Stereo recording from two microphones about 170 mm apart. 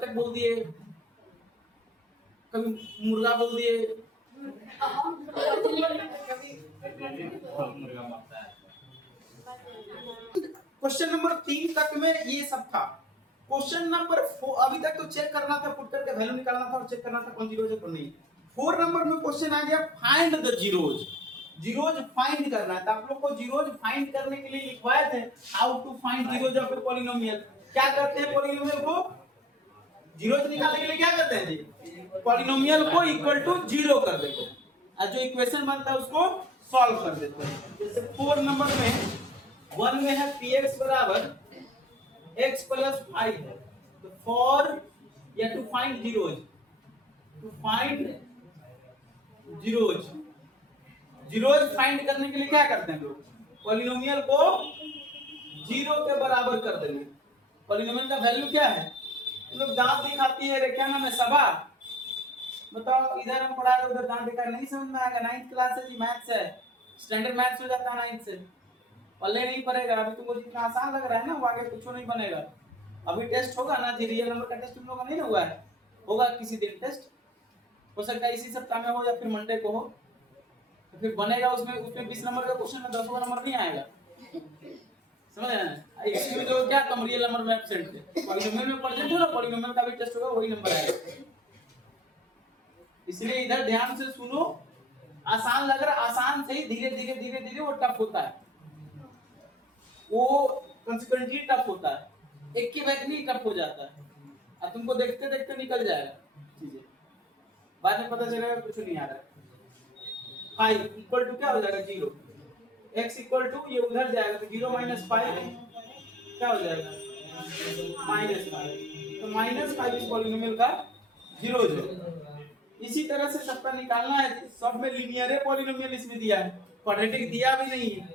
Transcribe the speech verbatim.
बोल दिए, कभी मुर्गा बोल दिए, क्वेश्चन नंबर तीन तक में ये सब था। क्वेश्चन नंबर अभी तक तो चेक करना था, पुट करके वैल्यू निकालना था और चेक करना था कौन जीरोज है कौन नहीं। फोर नंबर में क्वेश्चन आ गया find the zeros, zeros find करना है। तो आप लोग को जीरोज फाइंड करने के लिए लिखवाए थे how to find zeros of a polynomial. क्या करते हैं पॉलिनोमियल को जीरोज निकालने के लिए क्या करते हैं जी, पॉलिनोमियल को इक्वल टू जीरो कर देते हैं और जो इक्वेशन बनता है उसको सॉल्व कर देते हैं। जैसे फोर नंबर में वन में है px बराबर x प्लस फाइव है, तो फॉर या to find zeros, to find zeros, zeros find करने के लिए क्या करते हैं लोग, पॉलिनोमियल को जीरो के बराबर कर देंगे। पॉलिनोमियल का वैल्यू क्या है, लोग दांत दिखाती है, क्या नाम है, सबा। बताओ इधर हम पढ़ा रहे उधर दांत दिखा, नहीं समझ में आएगा। नाइन्थ क्लास है जी, मैथ्स है, स्टैंडर्ड मैथ्स हो जाता है नाइन्थ से, पल्ले नहीं पड़ेगा। अभी तुमको जितना आसान लग रहा है ना वो आगे कुछ नहीं बनेगा। अभी टेस्ट होगा ना जी, रियल नंबर का टेस्ट तुम लोगों का नहीं हुआ है, होगा किसी दिन टेस्ट, हो सकता है इसी सप्ताह में हो या फिर मंडे को हो, तो फिर बनेगा उसमें उसमें बीस नंबर का क्वेश्चन में दस नंबर नहीं आएगा, समझ रहे हैं। इसमें जो क्या कम रियल नंबर में एब्सेंट थे, पॉलिनोमियल में प्रेजेंट हो ना, पॉलिनोमियल का भी टेस्ट होगा वही नंबर आएगा। इसलिए इधर ध्यान से सुनो, आसान लग रहा, आसान से ही धीरे धीरे धीरे धीरे वो टफ होता है, वो कंसिक्वेंटली टफ होता है, एक के बाद नहीं टफ हो जाता है और तुमको देखते देखते निकल जाएगा चीजें, बाद में पता चलेगा कुछ नहीं आ रहा है। फाइव इक्वल टू क्या हो जाएगा, जीरो। x इक्वल टू ये उधर जाएगा तो जीरो माइनस फाइव क्या हो जाएगा, माइनस फाइव। तो माइनस फाइव इस पॉलिनोमियल का जीरो है। इसी तरह से सबका निकालना है, सब में लीनियर पॉलिनोमियल इसमें दिया है, क्वाड्रेटिक दिया भी नहीं है।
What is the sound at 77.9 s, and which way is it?
A man's voice, 25° right (ahead or behind).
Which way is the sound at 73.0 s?
25° right (ahead or behind).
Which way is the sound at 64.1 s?
15° right (ahead or behind).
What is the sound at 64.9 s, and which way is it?
A man's voice, 25° right (ahead or behind).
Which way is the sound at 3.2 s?
20° right (ahead or behind).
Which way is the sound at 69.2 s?
25° right (ahead or behind).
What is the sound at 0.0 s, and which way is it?
A man's voice, 15° right (ahead or behind).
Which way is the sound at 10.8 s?
15° right (ahead or behind).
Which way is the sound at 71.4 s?
25° right (ahead or behind).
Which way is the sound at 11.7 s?
25° right (ahead or behind).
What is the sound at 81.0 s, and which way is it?
A man's voice, 25° right (ahead or behind).